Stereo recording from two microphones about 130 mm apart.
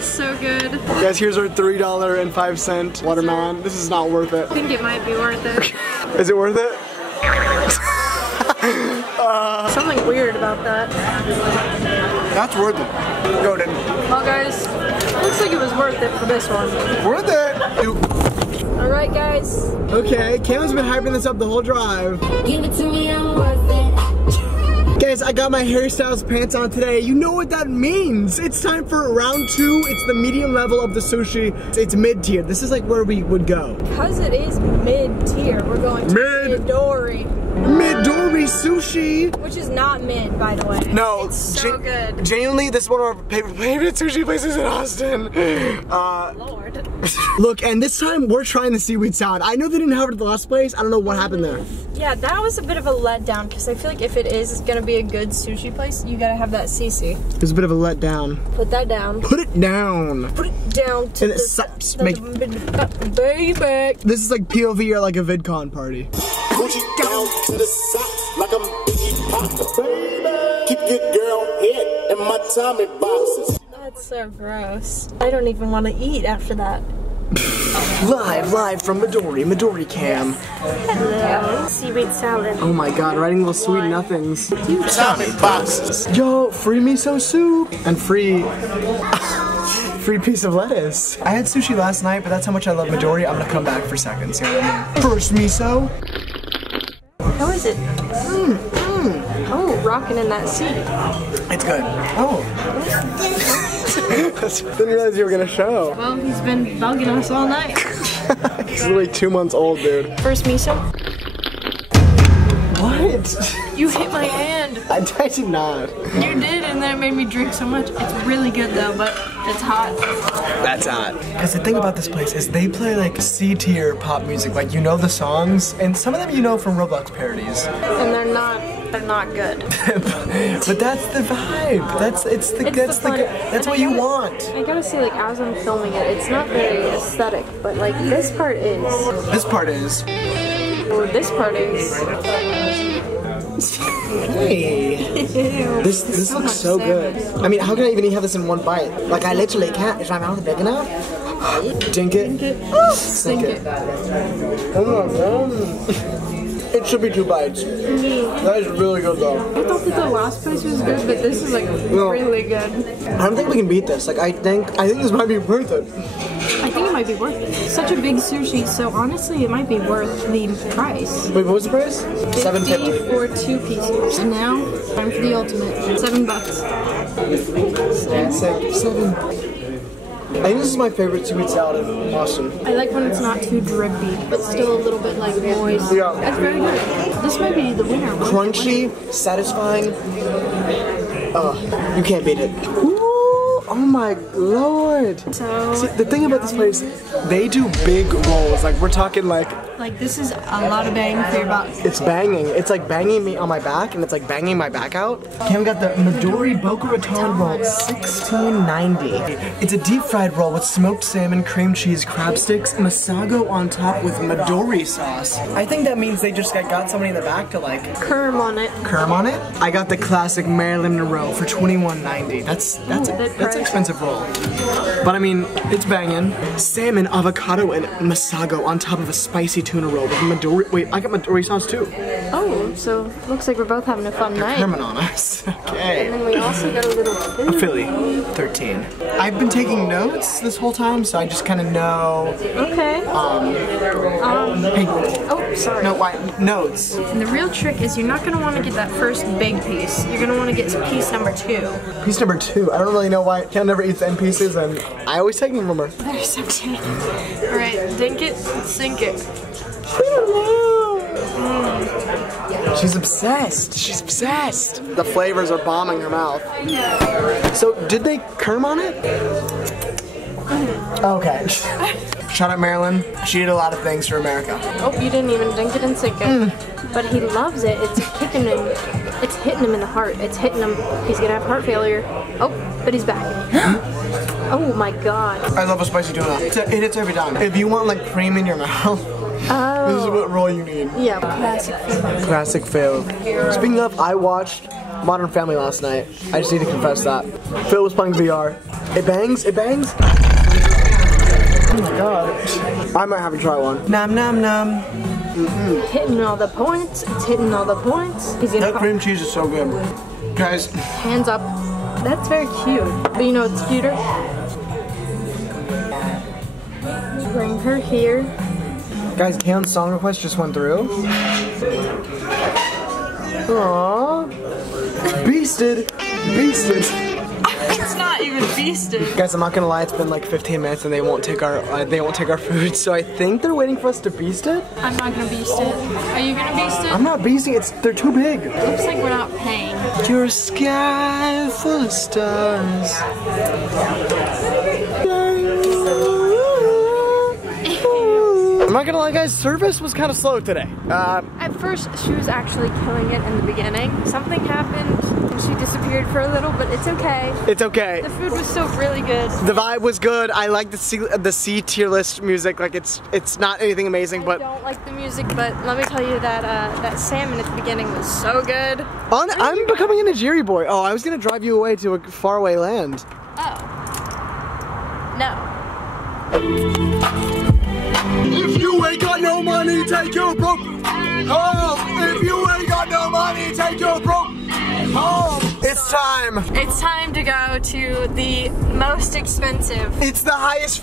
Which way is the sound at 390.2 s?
20° left (ahead or behind).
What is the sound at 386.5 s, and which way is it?
Speech, 5° right (ahead or behind).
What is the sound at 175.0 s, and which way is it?
A woman's voice, 10° right (ahead or behind).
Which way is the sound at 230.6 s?
10° left (ahead or behind).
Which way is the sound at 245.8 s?
5° right (ahead or behind).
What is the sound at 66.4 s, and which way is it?
Music, centre (ahead or behind).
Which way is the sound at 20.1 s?
10° left (ahead or behind).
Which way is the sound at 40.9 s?
10° right (ahead or behind).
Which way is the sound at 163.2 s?
5° left (ahead or behind).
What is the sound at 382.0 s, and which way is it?
Music, centre (ahead or behind).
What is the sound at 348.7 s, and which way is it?
Speech, 10° right (ahead or behind).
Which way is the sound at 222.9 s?
Centre (ahead or behind).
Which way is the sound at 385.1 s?
20° left (ahead or behind).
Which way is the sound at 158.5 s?
Centre (ahead or behind).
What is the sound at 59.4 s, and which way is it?
Speech, 90° left.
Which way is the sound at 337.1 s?
25° left (ahead or behind).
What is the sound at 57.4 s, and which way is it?
Speech, 5° left (ahead or behind).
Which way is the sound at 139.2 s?
5° right (ahead or behind).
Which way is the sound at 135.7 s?
Centre (ahead or behind).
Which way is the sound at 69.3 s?
15° left (ahead or behind).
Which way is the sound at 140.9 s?
Centre (ahead or behind).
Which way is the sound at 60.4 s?
20° right (ahead or behind).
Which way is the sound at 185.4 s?
10° right (ahead or behind).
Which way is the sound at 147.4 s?
Centre (ahead or behind).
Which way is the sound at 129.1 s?
Centre (ahead or behind).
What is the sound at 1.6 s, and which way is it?
Speech, 20° right (ahead or behind).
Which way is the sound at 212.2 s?
10° left (ahead or behind).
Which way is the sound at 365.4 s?
Centre (ahead or behind).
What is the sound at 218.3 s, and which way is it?
A woman's voice, 5° left (ahead or behind).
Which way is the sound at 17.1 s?
Centre (ahead or behind).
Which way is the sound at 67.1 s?
15° left (ahead or behind).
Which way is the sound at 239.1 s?
Centre (ahead or behind).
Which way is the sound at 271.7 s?
5° right (ahead or behind).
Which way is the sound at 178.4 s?
Centre (ahead or behind).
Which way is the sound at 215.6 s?
15° right (ahead or behind).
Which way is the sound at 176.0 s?
Centre (ahead or behind).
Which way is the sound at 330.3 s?
Centre (ahead or behind).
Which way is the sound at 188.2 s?
Centre (ahead or behind).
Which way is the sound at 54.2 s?
20° right (ahead or behind).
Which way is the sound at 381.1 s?
10° right (ahead or behind).